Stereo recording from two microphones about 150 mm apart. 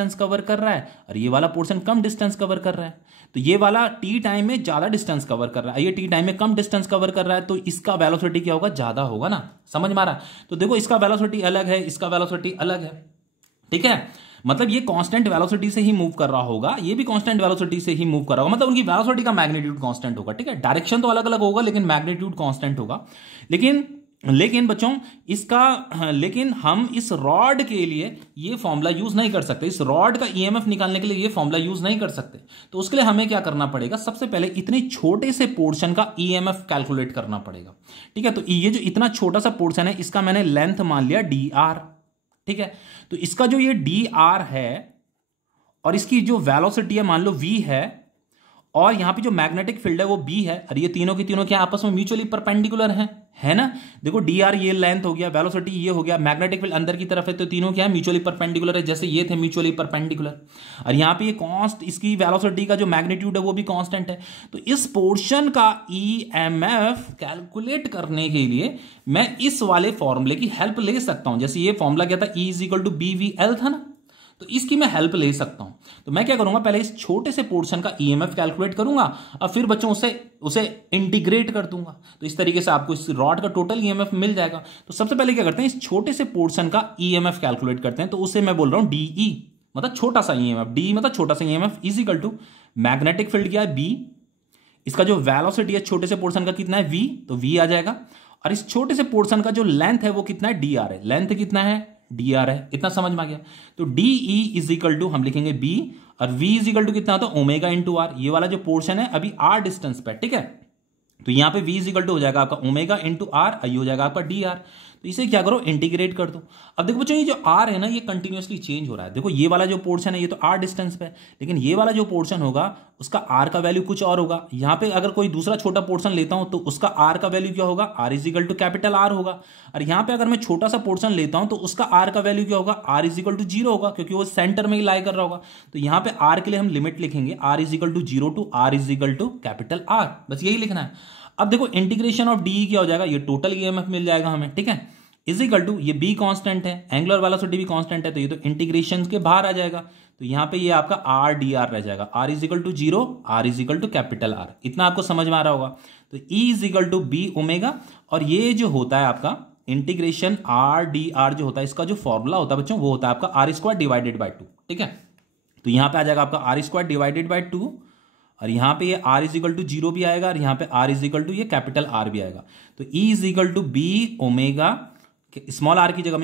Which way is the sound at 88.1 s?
50° right (ahead or behind).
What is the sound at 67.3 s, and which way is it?
Speech, 35° right (ahead or behind).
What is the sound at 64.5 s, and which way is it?
Speech, 55° right (ahead or behind).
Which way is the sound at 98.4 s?
60° right (ahead or behind).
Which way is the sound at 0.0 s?
60° right (ahead or behind).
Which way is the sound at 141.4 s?
50° right (ahead or behind).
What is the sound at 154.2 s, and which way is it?
Speech, 40° right (ahead or behind).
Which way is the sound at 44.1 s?
55° right (ahead or behind).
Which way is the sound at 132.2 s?
60° right (ahead or behind).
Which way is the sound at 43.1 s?
55° right (ahead or behind).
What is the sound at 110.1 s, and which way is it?
A man's voice, 45° right (ahead or behind).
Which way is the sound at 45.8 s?
60° right (ahead or behind).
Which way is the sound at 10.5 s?
50° right (ahead or behind).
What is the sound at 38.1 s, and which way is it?
Speech, 50° right (ahead or behind).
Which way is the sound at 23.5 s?
55° right (ahead or behind).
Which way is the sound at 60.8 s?
45° right (ahead or behind).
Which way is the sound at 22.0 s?
40° right (ahead or behind).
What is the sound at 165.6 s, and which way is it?
Speech, 55° right (ahead or behind).